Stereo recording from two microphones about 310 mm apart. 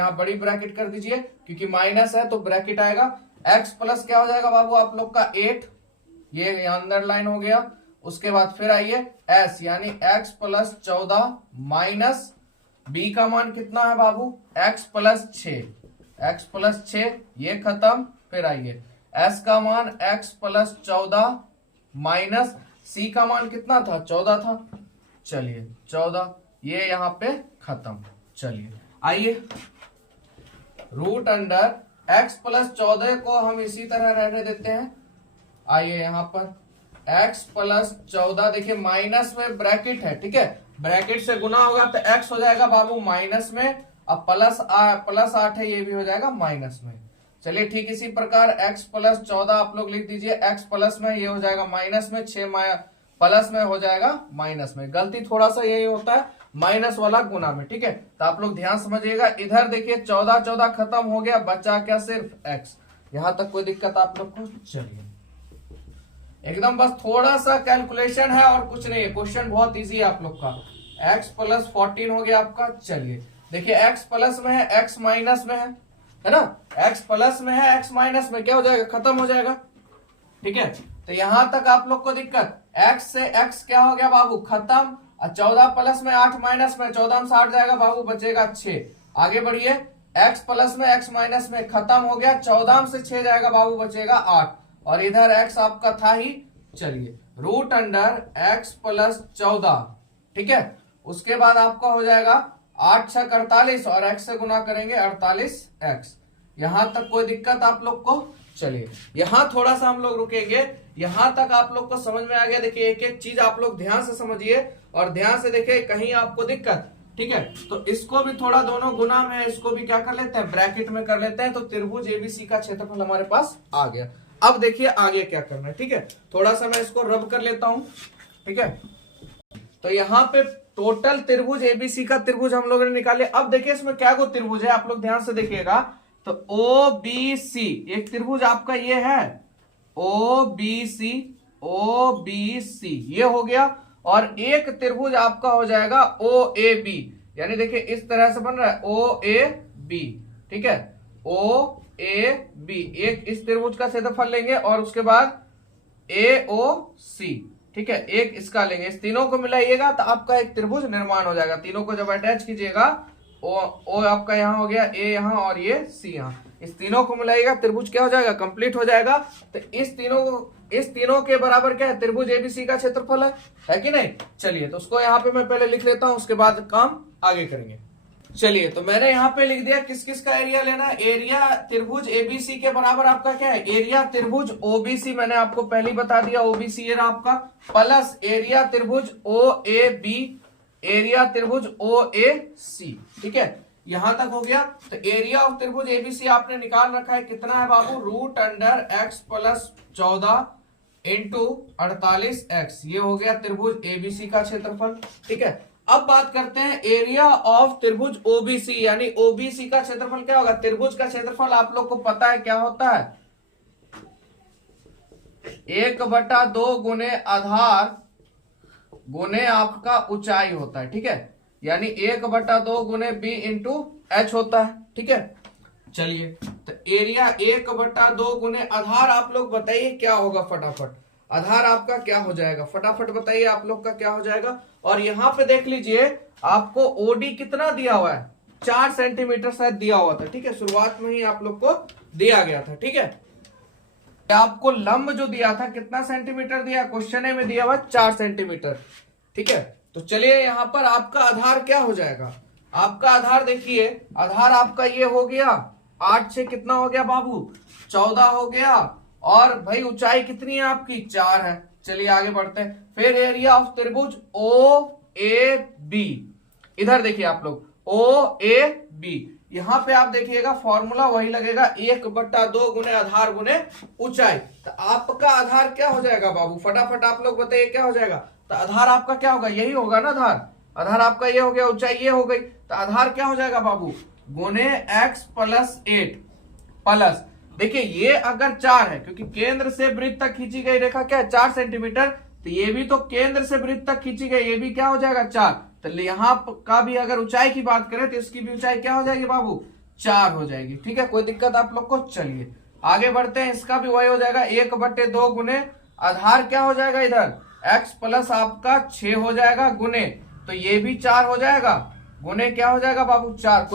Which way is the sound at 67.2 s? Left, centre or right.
Centre.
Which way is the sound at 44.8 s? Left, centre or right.
Centre.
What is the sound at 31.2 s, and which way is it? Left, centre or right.
Speech, centre.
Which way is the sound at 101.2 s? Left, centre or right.
Centre.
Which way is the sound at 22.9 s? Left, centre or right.
Centre.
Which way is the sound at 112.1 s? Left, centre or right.
Left.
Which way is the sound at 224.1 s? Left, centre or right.
Centre.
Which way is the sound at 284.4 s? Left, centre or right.
Centre.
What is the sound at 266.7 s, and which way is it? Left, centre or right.
Speech, centre.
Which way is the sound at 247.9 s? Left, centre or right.
Centre.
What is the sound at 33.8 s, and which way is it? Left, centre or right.
Speech, centre.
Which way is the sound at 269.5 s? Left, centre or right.
Centre.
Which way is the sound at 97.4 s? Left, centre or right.
Centre.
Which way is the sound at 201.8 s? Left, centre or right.
Centre.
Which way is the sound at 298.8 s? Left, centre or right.
Centre.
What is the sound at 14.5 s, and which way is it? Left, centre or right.
Speech, centre.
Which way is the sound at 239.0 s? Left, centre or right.
Centre.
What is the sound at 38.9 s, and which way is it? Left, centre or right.
Speech, centre.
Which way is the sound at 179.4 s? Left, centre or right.
Centre.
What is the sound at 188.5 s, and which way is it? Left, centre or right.
Speech, centre.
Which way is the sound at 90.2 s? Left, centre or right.
Centre.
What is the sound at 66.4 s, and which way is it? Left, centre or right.
Speech, centre.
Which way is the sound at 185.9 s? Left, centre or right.
Centre.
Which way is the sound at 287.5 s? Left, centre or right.
Centre.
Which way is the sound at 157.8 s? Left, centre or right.
Centre.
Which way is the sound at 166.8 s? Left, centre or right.
Centre.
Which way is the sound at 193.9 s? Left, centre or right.
Centre.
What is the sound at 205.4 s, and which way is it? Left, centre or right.
Speech, left.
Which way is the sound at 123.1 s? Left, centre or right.
Centre.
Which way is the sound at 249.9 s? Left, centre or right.
Left.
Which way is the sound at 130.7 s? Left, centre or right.
Centre.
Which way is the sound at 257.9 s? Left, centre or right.
Centre.